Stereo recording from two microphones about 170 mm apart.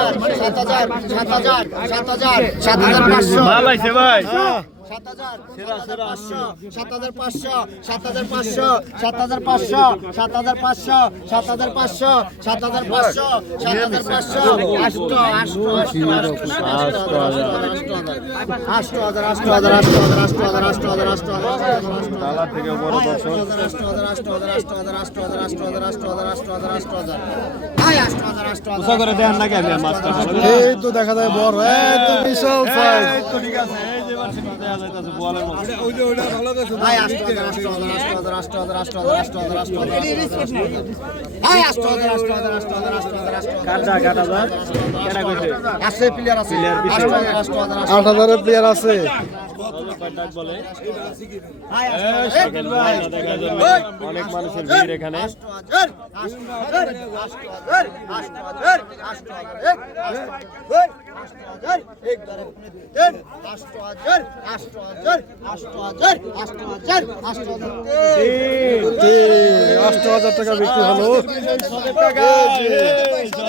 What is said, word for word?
সাত হাজার সাত হাজার সাত হাজার সাত হাজার পাঁচশো ভাই সাত হাজার সাত হাজার পাঁচশো সাত হাজার পাঁচশো সাত হাজার পাঁচশো সাত হাজার পাঁচশো সাত হাজার পাঁচশো সাত হাজার পাঁচশো সাত হাজার পাঁচশো আষ্ট আষ্ট হাজার আষ্ট হাজার আষ্ট হাজার আষ্ট হাজার আষ্ট হাজার আষ্ট হাজার থেকে বড় আষ্ট হাজার আষ্ট হাজার আষ্ট হাজার আষ্ট হাজার আষ্ট হাজার আষ্ট হাজার আষ্ট হাজার আষ্ট হাজার আষ্ট হাজার আয় আষ্ট হাজার আষ্ট হাজার করে দেন না কেন মাছটা এই তো দেখা যায় বড় এই তো বিশাল সাইজ তো ঠিক আছে এই যে মাছ দেয়া যাইতাছে বলের মতো ওই যে ওটা ভালো আছে আয় আষ্ট হাজার আষ্ট হাজার আষ্ট হাজার আষ্ট হাজার আষ্ট হাজার আষ্ট হাজার আয় আষ্ট হাজার আষ্ট হাজার আষ্ট হাজার আষ্ট হাজার আষ্ট কাটা কাটা যায় কেডা কইছে আছে প্লেয়ার আছে আট হাজার আট হাজার এর প্লেয়ার আছে বলে এই শাকিল ভাই দেখা যাবে অনেক মানুষের ভিড় এখানে আট হাজার আট হাজার আট হাজার আট হাজার এক ধরে তিন আট হাজার আট হাজার আট হাজার আট হাজার আট হাজার টাকা বিক্রি হলো টাকা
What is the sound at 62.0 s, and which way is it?
Speech, 40° left (ahead or behind).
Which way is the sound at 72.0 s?
25° left (ahead or behind).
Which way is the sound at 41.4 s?
75° left (ahead or behind).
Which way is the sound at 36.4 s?
65° left (ahead or behind).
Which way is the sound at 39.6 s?
55° left (ahead or behind).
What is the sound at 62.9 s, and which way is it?
Speech, 50° left (ahead or behind).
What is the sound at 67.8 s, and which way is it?
A man's voice, 20° left (ahead or behind).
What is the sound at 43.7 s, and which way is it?
Speech, 20° left (ahead or behind).